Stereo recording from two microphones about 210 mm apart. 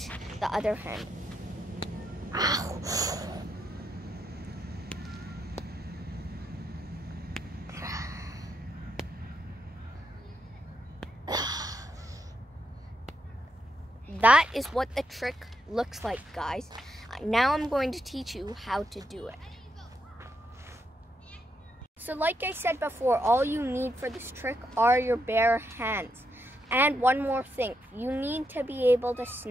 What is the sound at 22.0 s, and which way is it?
Speech, 10° right (ahead or behind).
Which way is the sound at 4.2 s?
45° right (ahead or behind).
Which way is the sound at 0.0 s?
Centre (ahead or behind).